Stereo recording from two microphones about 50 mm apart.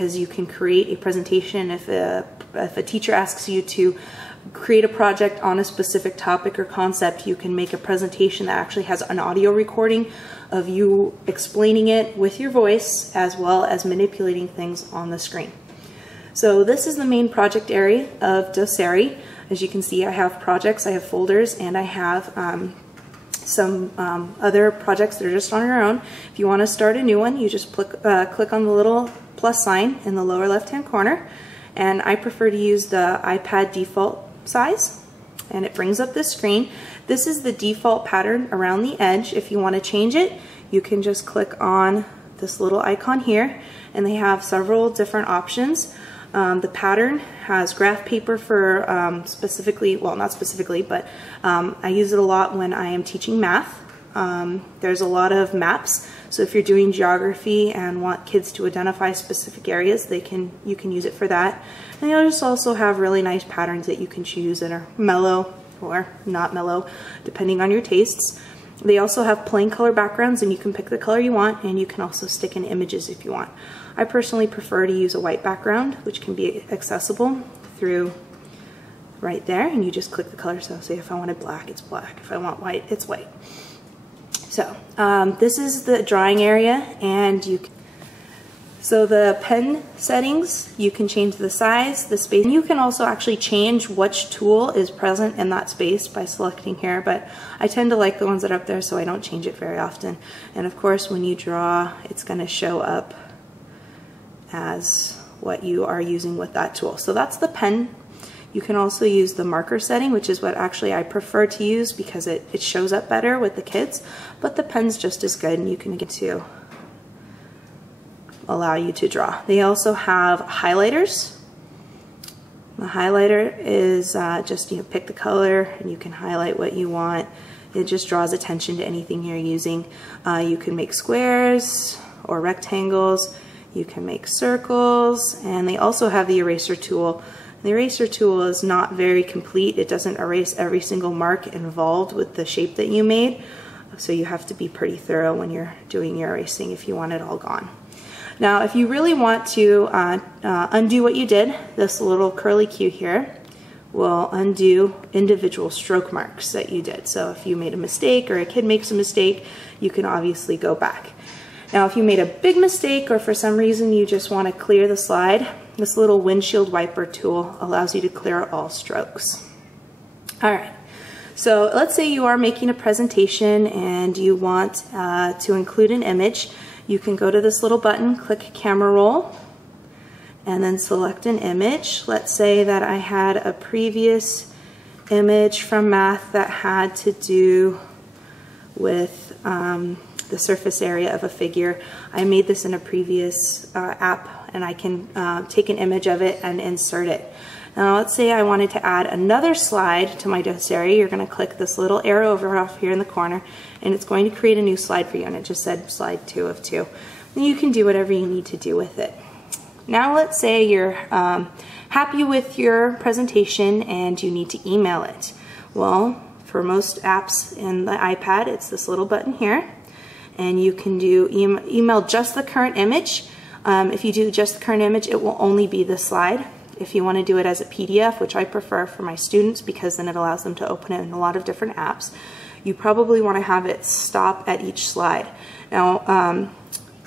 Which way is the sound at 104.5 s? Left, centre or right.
Centre.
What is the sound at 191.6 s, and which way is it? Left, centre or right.
Speech, centre.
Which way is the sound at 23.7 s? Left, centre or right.
Centre.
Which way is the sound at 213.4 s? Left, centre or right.
Centre.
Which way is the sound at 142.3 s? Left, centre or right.
Centre.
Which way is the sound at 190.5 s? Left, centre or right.
Centre.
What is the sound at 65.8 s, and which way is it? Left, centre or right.
A woman's voice, centre.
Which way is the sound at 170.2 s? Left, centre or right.
Centre.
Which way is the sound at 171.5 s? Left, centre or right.
Centre.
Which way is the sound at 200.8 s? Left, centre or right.
Centre.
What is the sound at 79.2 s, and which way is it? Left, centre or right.
A woman's voice, centre.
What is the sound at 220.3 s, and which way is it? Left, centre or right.
Speech, centre.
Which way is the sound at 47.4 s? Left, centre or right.
Centre.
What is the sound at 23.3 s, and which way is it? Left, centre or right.
Computer keyboard, centre.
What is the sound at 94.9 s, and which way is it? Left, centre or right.
Speech, centre.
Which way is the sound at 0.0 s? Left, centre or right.
Centre.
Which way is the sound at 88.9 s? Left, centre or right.
Centre.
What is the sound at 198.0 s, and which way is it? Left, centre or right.
A woman's voice, centre.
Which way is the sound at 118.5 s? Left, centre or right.
Centre.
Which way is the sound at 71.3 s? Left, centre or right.
Centre.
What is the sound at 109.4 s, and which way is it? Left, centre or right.
Speech, right.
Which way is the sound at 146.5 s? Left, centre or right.
Centre.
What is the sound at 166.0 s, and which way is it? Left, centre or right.
Speech, centre.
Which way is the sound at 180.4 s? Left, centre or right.
Centre.